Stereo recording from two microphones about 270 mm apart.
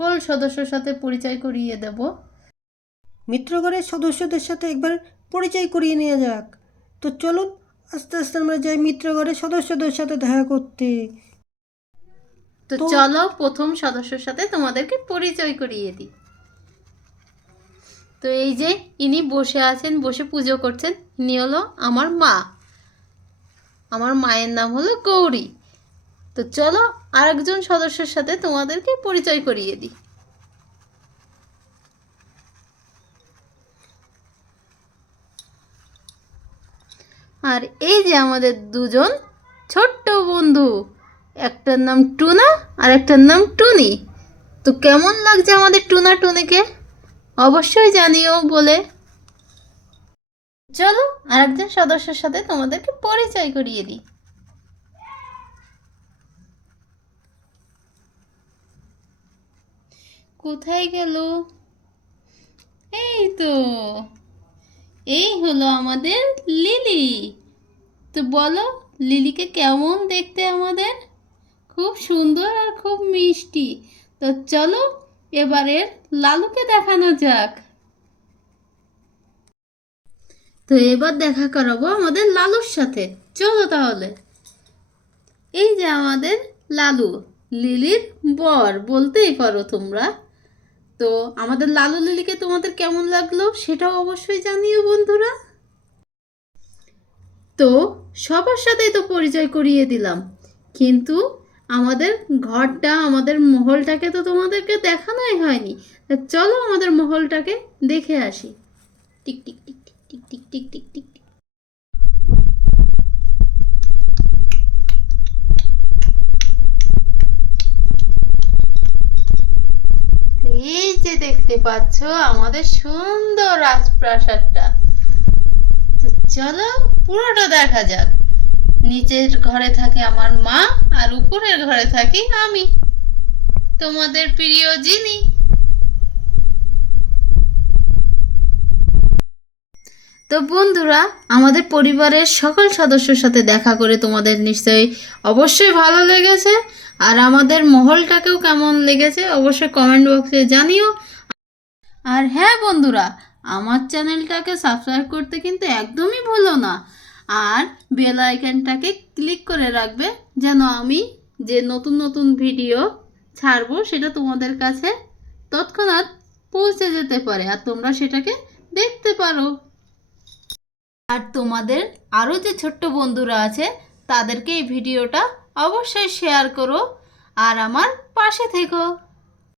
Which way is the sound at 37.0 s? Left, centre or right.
Centre.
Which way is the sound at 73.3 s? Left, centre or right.
Right.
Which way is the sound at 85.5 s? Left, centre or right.
Centre.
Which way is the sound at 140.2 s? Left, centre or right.
Centre.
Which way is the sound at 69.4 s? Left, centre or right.
Right.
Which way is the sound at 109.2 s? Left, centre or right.
Centre.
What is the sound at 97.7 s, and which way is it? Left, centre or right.
Speech, right.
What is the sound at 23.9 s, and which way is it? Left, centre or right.
A woman's voice, centre.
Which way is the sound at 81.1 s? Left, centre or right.
Centre.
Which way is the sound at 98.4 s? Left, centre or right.
Centre.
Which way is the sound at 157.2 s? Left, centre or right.
Centre.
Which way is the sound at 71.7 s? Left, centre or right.
Centre.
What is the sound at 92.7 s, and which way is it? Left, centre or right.
Speech, centre.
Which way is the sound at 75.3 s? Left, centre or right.
Right.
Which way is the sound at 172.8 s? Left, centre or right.
Centre.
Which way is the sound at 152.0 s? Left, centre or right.
Centre.